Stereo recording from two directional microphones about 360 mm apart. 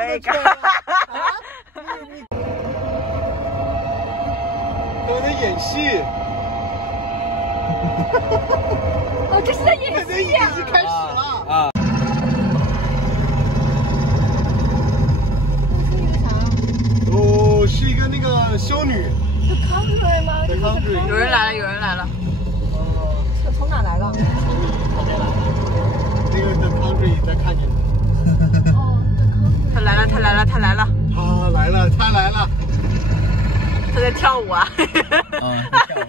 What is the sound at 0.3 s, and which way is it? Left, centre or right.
Snicker, centre.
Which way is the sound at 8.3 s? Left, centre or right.
Right.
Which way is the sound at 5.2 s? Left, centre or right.
Right.